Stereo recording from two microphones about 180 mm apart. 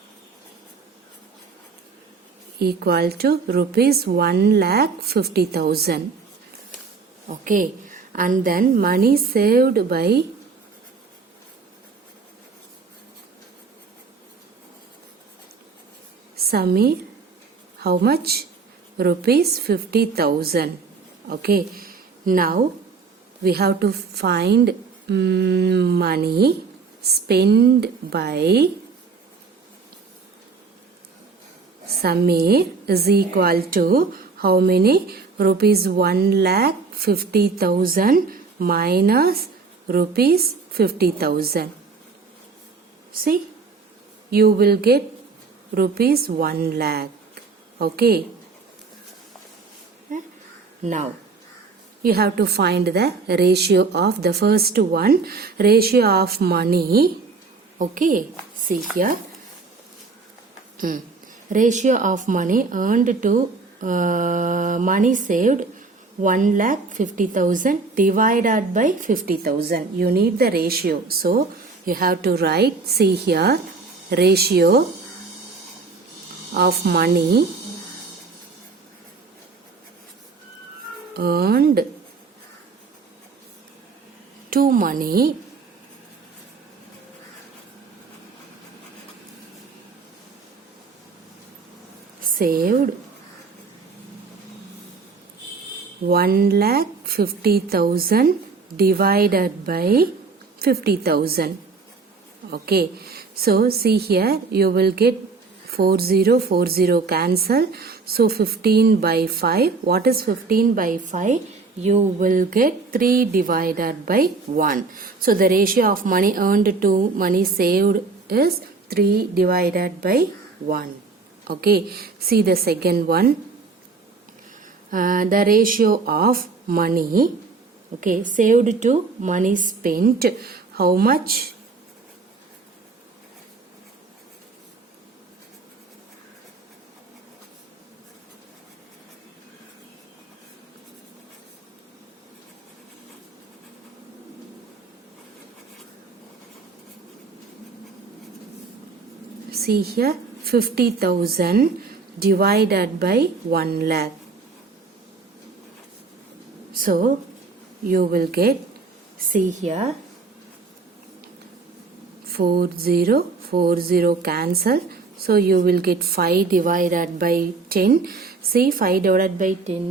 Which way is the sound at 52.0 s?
60° right (ahead or behind).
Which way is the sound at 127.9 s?
45° right (ahead or behind).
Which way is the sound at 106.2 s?
60° right (ahead or behind).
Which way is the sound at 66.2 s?
45° right (ahead or behind).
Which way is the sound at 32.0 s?
60° right (ahead or behind).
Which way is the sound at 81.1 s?
60° right (ahead or behind).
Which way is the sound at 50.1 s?
45° right (ahead or behind).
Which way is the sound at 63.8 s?
45° right (ahead or behind).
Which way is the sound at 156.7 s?
50° right (ahead or behind).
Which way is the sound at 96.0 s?
55° right (ahead or behind).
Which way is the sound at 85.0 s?
55° right (ahead or behind).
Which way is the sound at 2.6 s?
60° right (ahead or behind).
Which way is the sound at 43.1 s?
55° right (ahead or behind).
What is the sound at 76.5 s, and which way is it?
A woman's voice, 60° right (ahead or behind).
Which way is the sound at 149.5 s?
60° right (ahead or behind).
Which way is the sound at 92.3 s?
55° right (ahead or behind).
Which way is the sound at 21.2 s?
60° right (ahead or behind).